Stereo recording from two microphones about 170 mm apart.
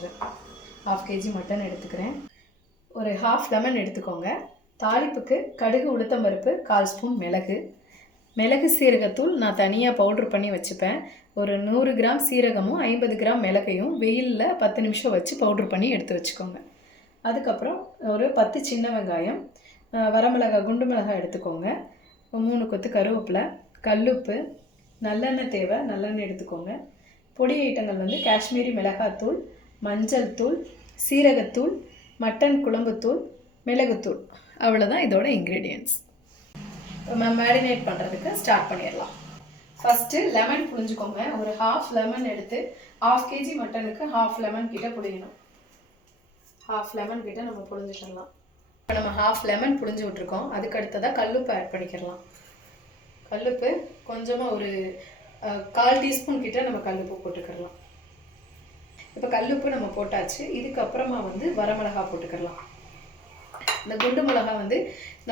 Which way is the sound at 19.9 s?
80° left.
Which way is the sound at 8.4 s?
90° left.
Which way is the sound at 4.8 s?
90° left.